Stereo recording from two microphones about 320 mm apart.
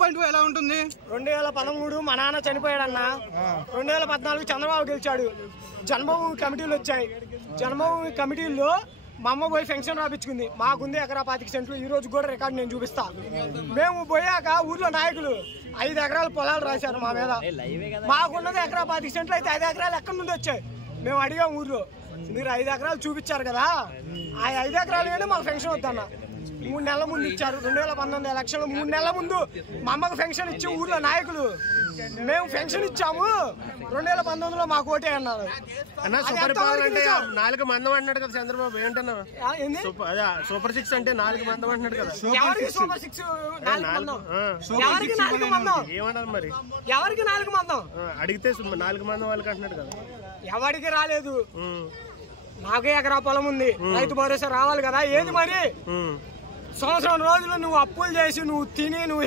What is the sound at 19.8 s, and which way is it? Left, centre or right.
A man's voice, centre.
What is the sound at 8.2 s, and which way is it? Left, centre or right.
A man's voice, centre.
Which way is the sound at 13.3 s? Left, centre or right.
Left.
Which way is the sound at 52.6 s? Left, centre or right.
Centre.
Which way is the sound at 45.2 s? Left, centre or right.
Centre.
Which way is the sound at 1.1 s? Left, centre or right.
Centre.